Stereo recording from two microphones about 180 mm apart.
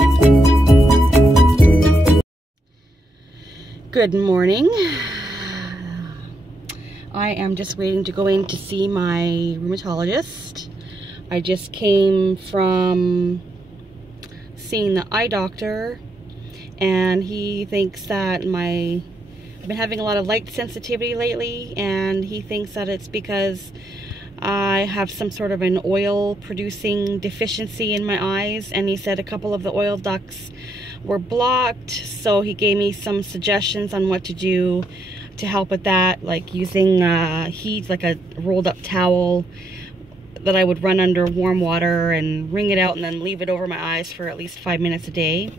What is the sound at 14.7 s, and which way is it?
Speech, 20° right (ahead or behind).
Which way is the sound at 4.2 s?
20° right (ahead or behind).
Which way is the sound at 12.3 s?
25° right (ahead or behind).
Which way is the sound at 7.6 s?
20° right (ahead or behind).